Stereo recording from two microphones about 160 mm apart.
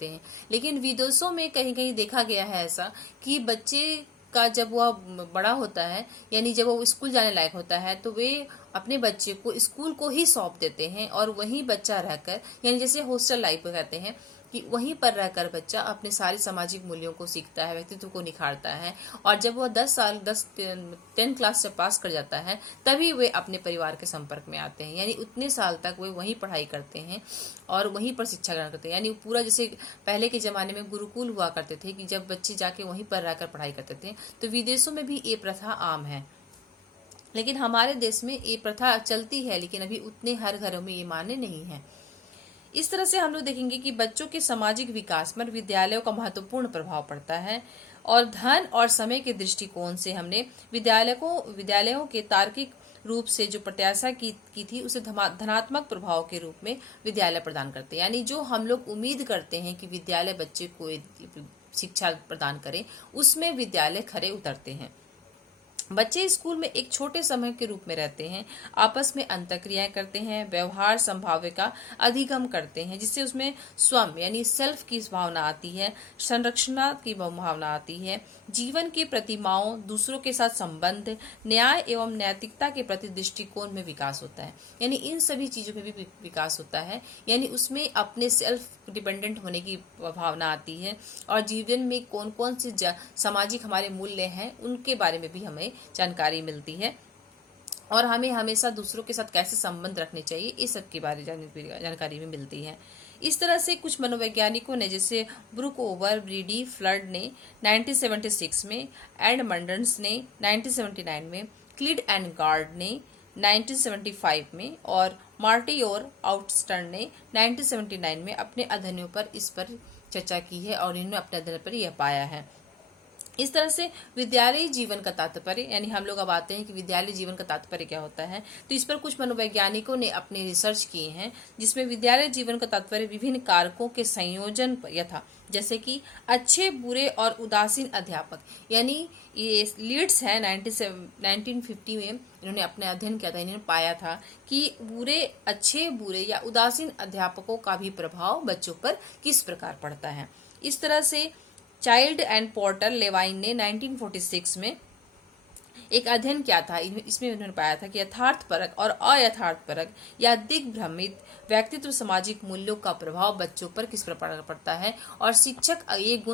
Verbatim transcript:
सकते हैं। लेकिन विदेशों में कहीं कहीं देखा गया है ऐसा कि बच्चे का जब वह बड़ा होता है, यानी जब वो स्कूल जाने लायक होता है, तो वे अपने बच्चे को स्कूल को ही सौंप देते हैं और वहीं बच्चा रहकर, यानी जैसे हॉस्टल लाइफ कहते हैं कि वहीं पर रहकर बच्चा अपने सारे सामाजिक मूल्यों को सीखता है, व्यक्तित्व को निखारता है। और जब वह दस साल दस टेंथ क्लास से पास कर जाता है तभी वे अपने परिवार के संपर्क में आते हैं, यानी उतने साल तक वे वहीं पढ़ाई करते हैं और वहीं पर शिक्षा ग्रहण करते हैं। यानी पूरा जैसे पहले के ज़माने में गुरुकुल हुआ करते थे कि जब बच्चे जाके वहीं पर रहकर पढ़ाई करते थे, तो विदेशों में भी ये प्रथा आम है। लेकिन हमारे देश में ये प्रथा चलती है, लेकिन अभी उतने हर घरों में ये मान्य नहीं है। इस तरह से हम लोग देखेंगे कि बच्चों के सामाजिक विकास पर विद्यालयों का महत्वपूर्ण प्रभाव पड़ता है। और धन और समय के दृष्टिकोण से हमने विद्यालय को विद्यालयों के तार्किक रूप से जो प्रत्याशा की, की थी उसे धनात्मक प्रभाव के रूप में विद्यालय प्रदान करते हैं। यानी जो हम लोग उम्मीद करते हैं कि विद्यालय बच्चे को शिक्षा प्रदान करे, उसमें विद्यालय खरे उतरते हैं। बच्चे स्कूल में एक छोटे समय के रूप में रहते हैं, आपस में अंतःक्रियाएं करते हैं, व्यवहार संभाव्य का अधिगम करते हैं, जिससे उसमें स्वयं यानी सेल्फ की भावना आती है, संरक्षणा की भावना आती है, जीवन की प्रतिमाओं, दूसरों के साथ संबंध, न्याय एवं नैतिकता के प्रति दृष्टिकोण में विकास होता है। यानी इन सभी चीजों में भी विकास होता है, यानी उसमें अपने सेल्फ डिपेंडेंट होने की भावना आती है और जीवन में कौन कौन से सामाजिक हमारे मूल्य हैं उनके बारे में भी हमें जानकारी मिलती है और हमें हमेशा दूसरों के साथ कैसे संबंध रखने चाहिए, इस सब के बारे में जानकारी भी मिलती है। इस तरह से कुछ मनोवैज्ञानिकों ने, जैसे ब्रुक ओवर, ब्रीडी, फ्लड ने नाइनटीन सेवेंटी सिक्स में, एड मंडन्स ने नाइनटीन सेवेंटी नाइन में, क्लिड एंड गार्ड ने नाइनटीन सेवेंटी फाइव में और मार्टी और आउटस्टर्न ने नाइनटीन सेवेंटी नाइन में अपने अध्ययनों पर इस पर चर्चा की है और इन्होंने अपने अध्ययन पर यह पाया है। इस तरह से विद्यालय जीवन का तात्पर्य, यानी हम लोग अब आते हैं कि विद्यालय जीवन का तात्पर्य क्या होता है, तो इस पर कुछ मनोवैज्ञानिकों ने अपने रिसर्च किए हैं, जिसमें विद्यालय जीवन का तात्पर्य विभिन्न कारकों के संयोजन यह था, जैसे कि अच्छे, बुरे और उदासीन अध्यापक। यानी ये लीड्स है नाइनटीन फिफ्टी में इन्होंने अपने अध्ययन किया था, इन्होंने पाया था कि बुरे, अच्छे, बुरे या उदासीन अध्यापकों का भी प्रभाव बच्चों पर किस प्रकार पड़ता है। इस तरह से चाइल्ड एंड पोर्टर लेवाइन ने नाइनटीन फोर्टी सिक्स में एक अध्ययन किया था, इसमें उन्होंने पाया था कि यथार्थपरक और अयथार्थपरक या दिग्भ्रमित व्यक्तित्व सामाजिक मूल्यों का प्रभाव बच्चों पर किस प्रकार पड़ता है और शिक्षक ये गुण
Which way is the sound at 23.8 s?
20° right (ahead or behind).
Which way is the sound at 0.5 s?
20° right (ahead or behind).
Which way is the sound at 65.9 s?
15° right (ahead or behind).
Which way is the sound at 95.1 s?
15° right (ahead or behind).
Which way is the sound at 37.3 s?
15° right (ahead or behind).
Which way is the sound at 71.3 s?
10° right (ahead or behind).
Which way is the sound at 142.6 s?
20° right (ahead or behind).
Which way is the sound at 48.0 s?
10° right (ahead or behind).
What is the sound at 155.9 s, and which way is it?
A woman's voice, 10° right (ahead or behind).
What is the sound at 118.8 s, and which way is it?
A woman's voice, 15° right (ahead or behind).